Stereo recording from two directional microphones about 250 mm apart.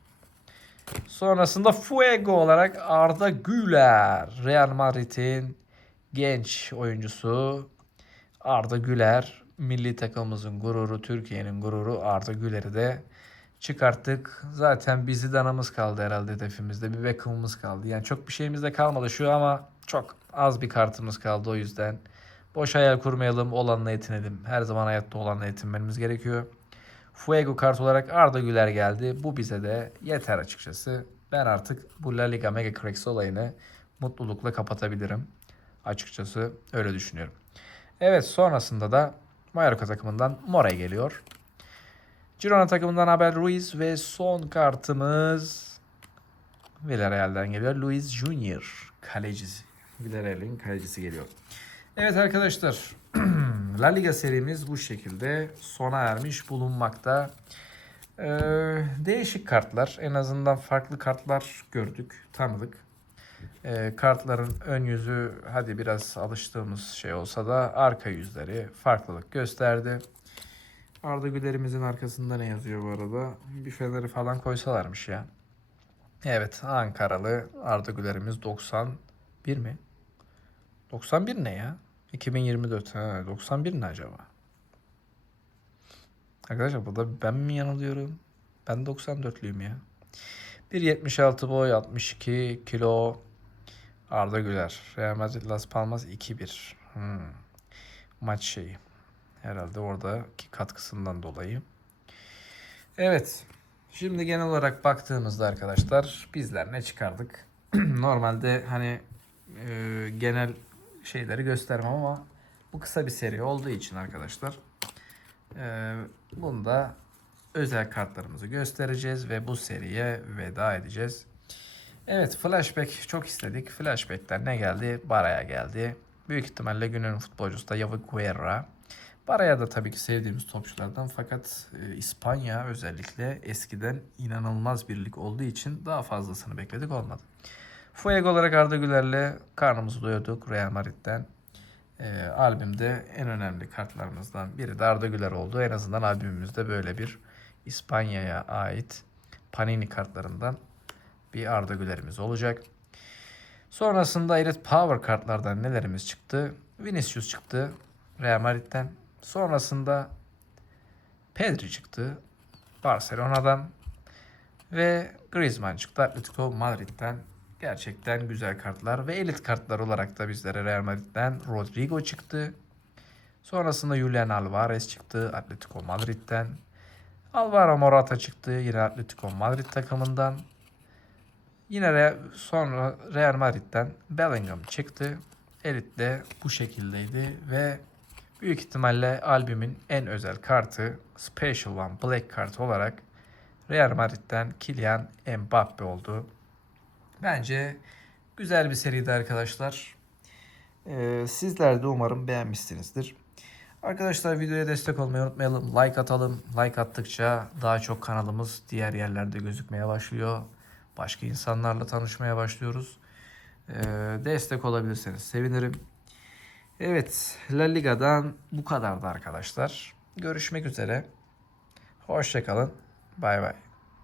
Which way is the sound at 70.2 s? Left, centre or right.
Centre.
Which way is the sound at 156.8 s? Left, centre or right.
Centre.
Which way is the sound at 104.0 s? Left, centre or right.
Centre.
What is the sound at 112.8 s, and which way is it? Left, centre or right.
Speech, centre.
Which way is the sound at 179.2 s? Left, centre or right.
Centre.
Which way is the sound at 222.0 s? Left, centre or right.
Centre.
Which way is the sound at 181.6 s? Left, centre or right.
Centre.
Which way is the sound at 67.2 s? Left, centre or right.
Centre.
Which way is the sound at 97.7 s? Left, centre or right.
Centre.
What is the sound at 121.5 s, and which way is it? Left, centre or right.
Speech, left.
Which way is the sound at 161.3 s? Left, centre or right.
Centre.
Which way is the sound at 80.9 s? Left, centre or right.
Centre.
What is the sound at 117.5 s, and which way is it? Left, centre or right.
Speech, centre.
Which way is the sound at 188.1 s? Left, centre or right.
Centre.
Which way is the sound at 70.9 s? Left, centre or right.
Centre.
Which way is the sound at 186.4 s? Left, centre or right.
Left.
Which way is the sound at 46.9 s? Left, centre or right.
Centre.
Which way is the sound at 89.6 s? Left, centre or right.
Centre.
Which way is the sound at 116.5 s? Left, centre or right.
Centre.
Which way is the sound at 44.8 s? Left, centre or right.
Centre.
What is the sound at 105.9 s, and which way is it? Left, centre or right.
Speech, centre.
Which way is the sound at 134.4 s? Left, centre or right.
Centre.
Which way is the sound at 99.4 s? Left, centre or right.
Centre.